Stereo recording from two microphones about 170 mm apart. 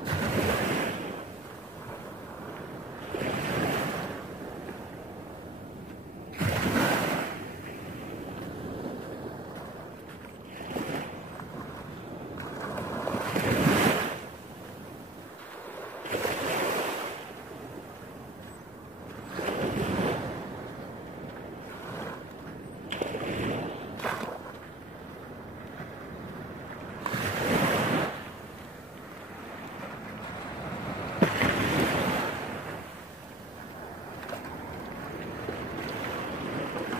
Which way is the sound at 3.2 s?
50° right (ahead or behind).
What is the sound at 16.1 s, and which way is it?
Boat, 45° right (ahead or behind).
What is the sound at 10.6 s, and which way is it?
Boat, 50° right (ahead or behind).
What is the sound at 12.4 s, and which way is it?
Boat, 15° left (ahead or behind).